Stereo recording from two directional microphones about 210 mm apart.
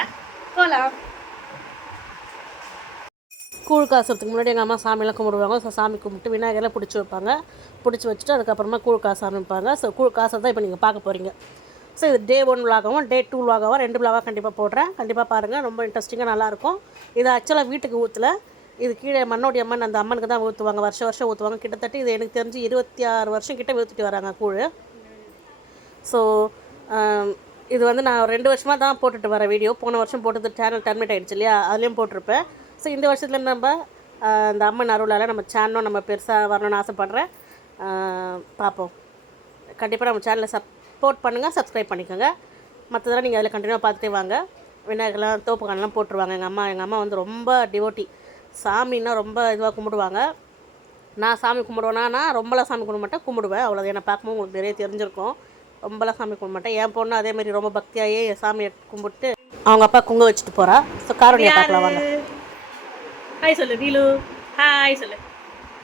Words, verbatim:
போகலாம். கூழ் காசுறதுக்கு முன்னாடி எங்கள் அம்மா சாமியெல்லாம் கும்பிடுவாங்க. ஸோ சாமி கும்பிட்டு விநாயகரெல்லாம் பிடிச்சி வைப்பாங்க. பிடிச்சி வச்சுட்டு அதுக்கப்புறமா கூழ் காசு ஆரம்பிப்பாங்க. ஸோ கூழ் காசை தான் இப்போ நீங்கள் பார்க்க போகிறீங்க. ஸோ இது டே ஒன் விலாகவும் டே டூ விலாகவும் ரெண்டு விலாவாக கண்டிப்பாக போடுறேன். கண்டிப்பாக பாருங்கள், ரொம்ப இன்ட்ரெஸ்டிங்காக நல்லாயிருக்கும். இது ஆக்சுவலாக வீட்டுக்கு ஊற்றல, இது கீழே மண்ணோடி அம்மன் அந்த அம்மனுக்கு தான் ஊற்றுவாங்க. வருஷம் வருஷம் ஊற்றுவாங்க. கிட்டத்தட்ட இது எனக்கு தெரிஞ்சு இருபத்தி ஆறு வருஷம் கிட்டே ஊற்றிட்டு வராங்க கூழ். ஸோ இது வந்து நான் ரெண்டு வருஷமாக தான் போட்டுட்டு வரேன் வீடியோ. போன வருஷம் போட்டது சேனல் டர்மினேட் ஆகிடுச்சு இல்லையா, அதுலேயும் போட்டிருப்பேன். ஸோ இந்த வருஷத்தில் நம்ம இந்த அம்மன் அருளால் நம்ம சேனலும் நம்ம பெருசாக வரணும்னு ஆசைப்பட்றேன். பார்ப்போம். கண்டிப்பாக நம்ம சேனலை சப்போர்ட் பண்ணுங்கள், சப்ஸ்கிரைப் பண்ணிக்கோங்க. மற்றதெல்லாம் நீங்கள் அதில் கண்டினியூவாக பார்த்துட்டே வாங்க. விநாயகர்லாம் தோப்பு காணெலாம் போட்டுருவாங்க. எங்கள் அம்மா எங்கள் அம்மா வந்து ரொம்ப டிவோட்டி. சாமின்னா ரொம்ப இதுவாக கும்பிடுவாங்க. நான் சாமி கும்பிடுவேன்னா ரொம்பலாம் சாமி கும்பிட மாட்டேன், கும்பிடுவேன் அவ்வளோ. என்னை பார்க்கும்போது உங்களுக்கு நிறைய தெரிஞ்சிருக்கும். ரொம்பலாம் சாமி கும்பிட மாட்டேன். என் பொண்ணு அதேமாதிரி ரொம்ப பக்தியாகவே என் சாமியை கும்பிட்டு அவங்க அப்பா குங்க வச்சுட்டு போகிறா. ஸோ காரணியை பார்க்கலாம் வாங்க. ஹாய் சொல்லு நீலு. ஹாய் சொல்லு.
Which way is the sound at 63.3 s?
Centre (ahead or behind).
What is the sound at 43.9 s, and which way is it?
A woman's voice, 20° right (ahead or behind).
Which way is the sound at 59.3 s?
10° right (ahead or behind).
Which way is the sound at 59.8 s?
20° right (ahead or behind).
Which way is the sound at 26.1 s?
20° right (ahead or behind).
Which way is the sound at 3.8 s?
25° right (ahead or behind).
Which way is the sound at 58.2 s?
5° right (ahead or behind).